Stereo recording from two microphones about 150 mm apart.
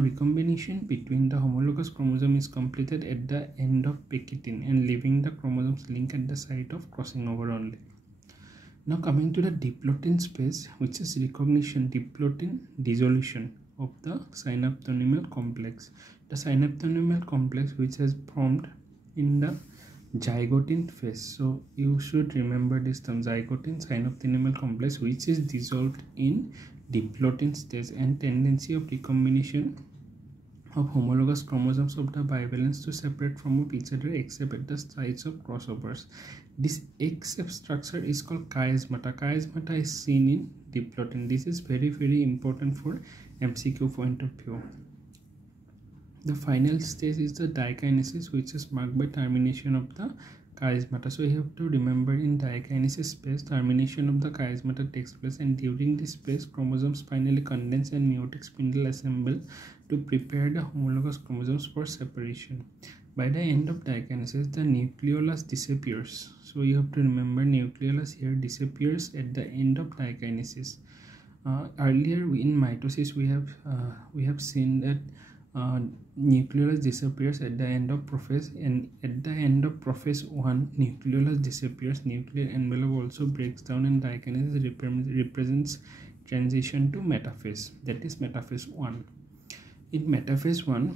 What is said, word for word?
Recombination between the homologous chromosome is completed at the end of Pectin and leaving the chromosomes link at the site of crossing over only. Now coming to the diplotin phase, which is recognition, diplotin dissolution of the synaptonymal complex. The synaptonymal complex which has formed in the zygotin phase. So you should remember this term, zygotin synaptonymal complex, which is dissolved in diplotin stage, and tendency of recombination of homologous chromosomes of the bivalents to separate from each other except at the sites of crossovers. This except structure is called chiasmata. Chiasmata is seen in diplotin. This is very very important for M C Q point of view. The final stage is the dikinesis, which is marked by termination of the chiasmata. So you have to remember, in dikinesis phase, termination of the chiasmata takes place, and during this phase chromosomes finally condense and meiotic spindle assemble to prepare the homologous chromosomes for separation. By the end of dikinesis, the nucleolus disappears. So you have to remember, nucleolus here disappears at the end of dikinesis. Uh, earlier we, in mitosis we have uh, we have seen that uh, nucleolus disappears at the end of prophase, and at the end of prophase one nucleolus disappears. Nuclear envelope also breaks down, and dikinesis rep represents transition to metaphase, that is metaphase one. In metaphase one,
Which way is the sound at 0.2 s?
20° right (ahead or behind).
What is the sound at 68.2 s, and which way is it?
Speech, 20° right (ahead or behind).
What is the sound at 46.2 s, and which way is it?
Speech, 20° right (ahead or behind).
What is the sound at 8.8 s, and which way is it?
Speech, 20° right (ahead or behind).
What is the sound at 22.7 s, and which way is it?
Speech, 20° right (ahead or behind).